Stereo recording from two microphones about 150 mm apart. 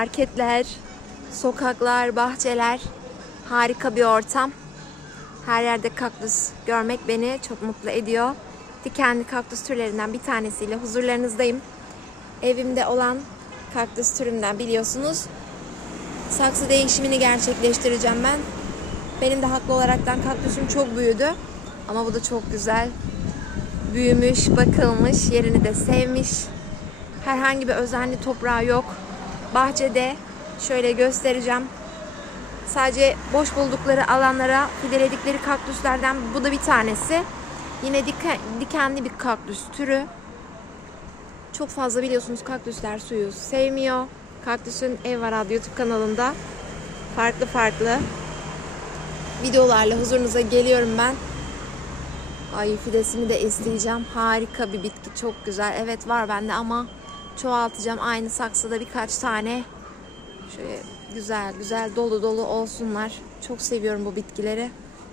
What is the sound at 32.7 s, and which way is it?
Speech, centre (ahead or behind).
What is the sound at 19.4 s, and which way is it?
A woman's voice, 35° right (ahead or behind).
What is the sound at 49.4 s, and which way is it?
Speech, 30° right (ahead or behind).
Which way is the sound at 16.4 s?
35° right (ahead or behind).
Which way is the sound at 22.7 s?
10° right (ahead or behind).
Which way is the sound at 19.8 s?
20° right (ahead or behind).